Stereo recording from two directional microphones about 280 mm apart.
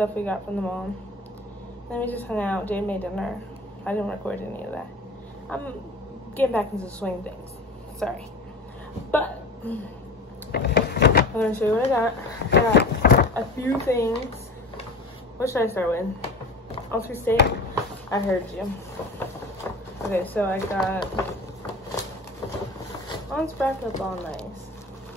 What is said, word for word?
stuff we got from the mall. Then we just hung out. Jay made dinner. I didn't record any of that. I'm getting back into the swing of things. Sorry. But I'm gonna show you what I got. I got a few things. What should I start with? Ultra steak. I heard you. Okay, so I got. Oh, it's wrapped up all nice.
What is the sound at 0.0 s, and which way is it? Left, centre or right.
A woman's voice, centre.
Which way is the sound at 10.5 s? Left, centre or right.
Left.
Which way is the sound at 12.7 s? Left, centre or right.
Left.